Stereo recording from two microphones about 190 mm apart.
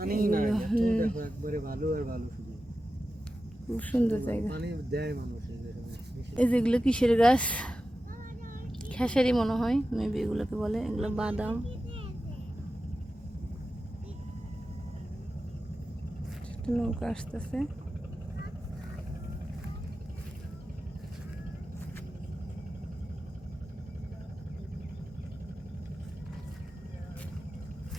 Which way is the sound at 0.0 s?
50° right (ahead or behind).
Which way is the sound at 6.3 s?
5° left (ahead or behind).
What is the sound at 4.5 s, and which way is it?
Speech, 60° right (ahead or behind).